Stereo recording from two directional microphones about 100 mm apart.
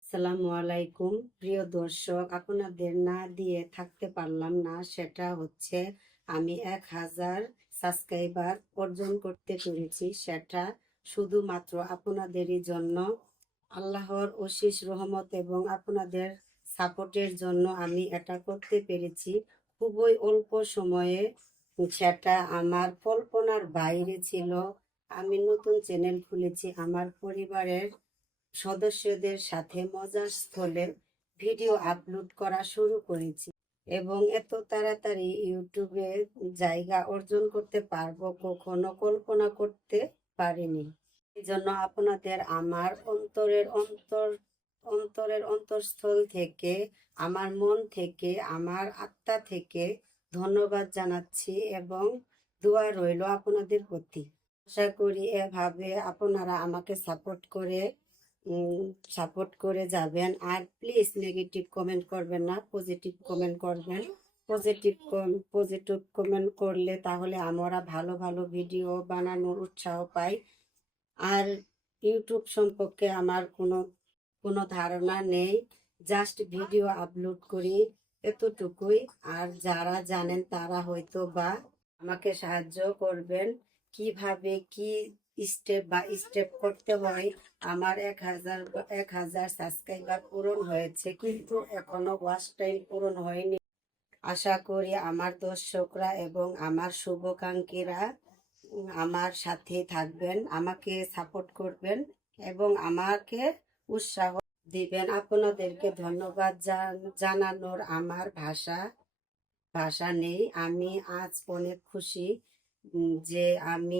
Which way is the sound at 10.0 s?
15° right (ahead or behind).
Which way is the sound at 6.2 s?
10° right (ahead or behind).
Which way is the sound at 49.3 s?
20° right (ahead or behind).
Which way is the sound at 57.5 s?
20° right (ahead or behind).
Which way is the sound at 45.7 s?
20° right (ahead or behind).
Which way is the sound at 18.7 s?
15° right (ahead or behind).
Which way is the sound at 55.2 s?
20° right (ahead or behind).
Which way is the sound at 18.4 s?
Centre (ahead or behind).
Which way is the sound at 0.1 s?
20° right (ahead or behind).